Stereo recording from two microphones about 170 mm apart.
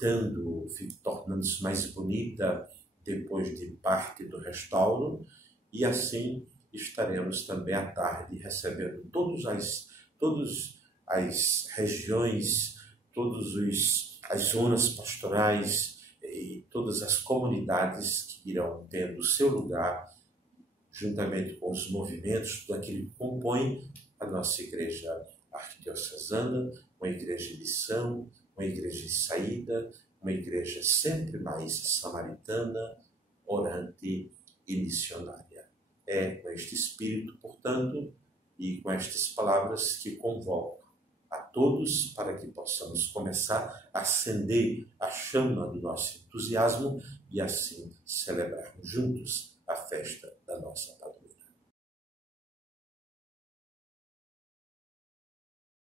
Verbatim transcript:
adaptando, tornando-se mais bonita depois de parte do restauro, e assim estaremos também à tarde recebendo todas as, todas as regiões, todas as zonas pastorais e todas as comunidades que irão tendo o seu lugar, juntamente com os movimentos, tudo aquilo que compõe a nossa igreja arquidiocesana, uma igreja de missão, uma igreja de saída, uma igreja sempre mais samaritana, orante e missionária. É com este espírito, portanto, e com estas palavras que convoco a todos para que possamos começar a acender a chama do nosso entusiasmo e assim celebrarmos juntos a festa da nossa padroeira.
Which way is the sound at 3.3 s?
15° right (ahead or behind).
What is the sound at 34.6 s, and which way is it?
Speech, 15° right (ahead or behind).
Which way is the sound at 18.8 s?
15° right (ahead or behind).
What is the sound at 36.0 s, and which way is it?
Speech, 15° right (ahead or behind).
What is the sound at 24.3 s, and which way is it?
Speech, 15° right (ahead or behind).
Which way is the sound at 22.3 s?
15° right (ahead or behind).